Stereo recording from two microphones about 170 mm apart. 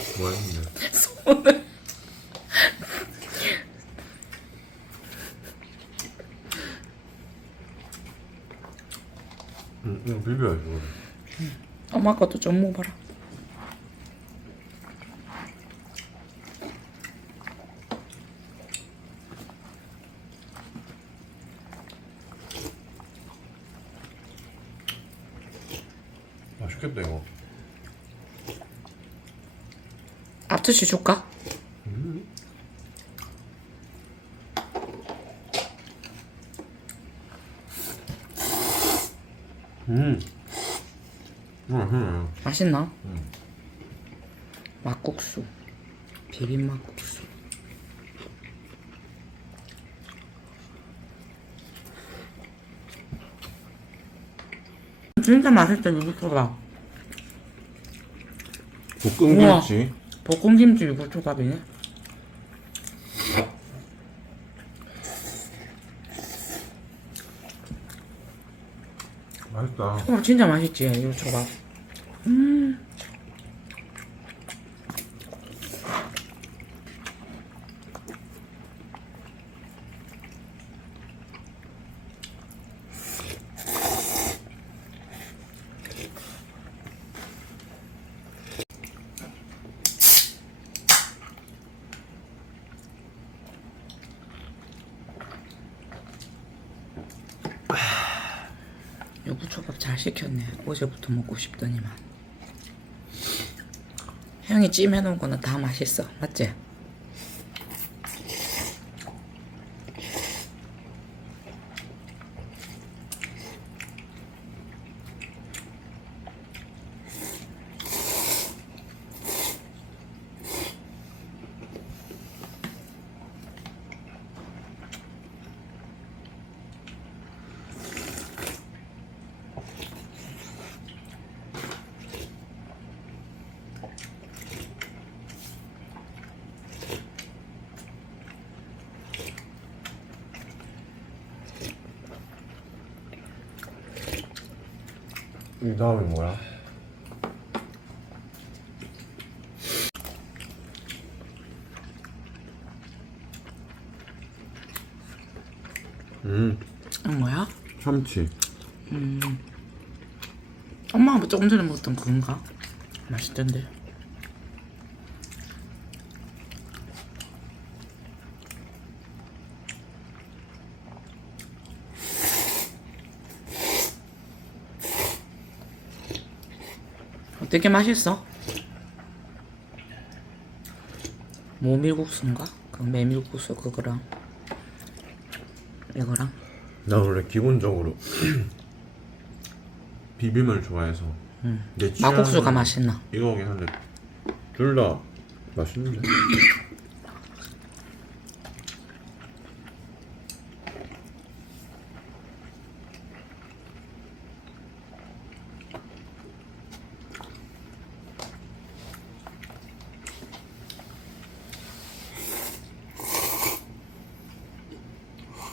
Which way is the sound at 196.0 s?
70° right (ahead or behind).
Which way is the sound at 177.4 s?
5° right (ahead or behind).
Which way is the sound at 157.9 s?
15° left (ahead or behind).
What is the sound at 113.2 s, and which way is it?
Biting, centre (ahead or behind).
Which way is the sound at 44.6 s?
10° right (ahead or behind).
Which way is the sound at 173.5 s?
5° right (ahead or behind).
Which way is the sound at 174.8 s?
10° right (ahead or behind).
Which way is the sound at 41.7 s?
5° right (ahead or behind).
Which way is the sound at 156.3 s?
5° right (ahead or behind).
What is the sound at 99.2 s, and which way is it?
Speech, 5° right (ahead or behind).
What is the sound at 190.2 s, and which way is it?
Speech, centre (ahead or behind).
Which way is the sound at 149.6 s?
75° right (ahead or behind).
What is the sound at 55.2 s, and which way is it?
Speech, 5° right (ahead or behind).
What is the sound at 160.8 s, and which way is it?
Speech, 5° right (ahead or behind).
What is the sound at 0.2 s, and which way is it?
Speech, 5° right (ahead or behind).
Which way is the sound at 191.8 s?
5° right (ahead or behind).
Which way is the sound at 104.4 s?
5° right (ahead or behind).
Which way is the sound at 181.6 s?
5° right (ahead or behind).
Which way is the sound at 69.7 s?
5° right (ahead or behind).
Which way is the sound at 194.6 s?
Centre (ahead or behind).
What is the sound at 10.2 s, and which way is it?
Speech, 15° right (ahead or behind).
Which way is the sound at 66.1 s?
15° right (ahead or behind).